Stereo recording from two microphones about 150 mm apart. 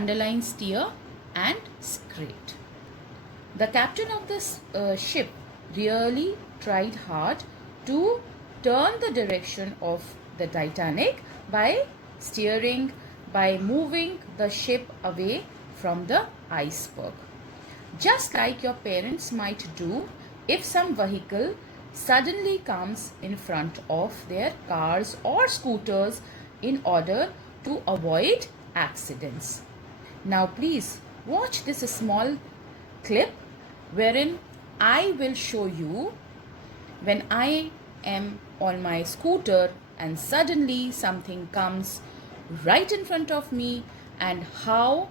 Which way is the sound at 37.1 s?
75° right (ahead or behind).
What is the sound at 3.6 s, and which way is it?
A woman's voice, 90° right.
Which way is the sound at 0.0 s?
90° right.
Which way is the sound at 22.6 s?
80° right.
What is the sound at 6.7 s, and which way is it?
A woman's voice, 70° right (ahead or behind).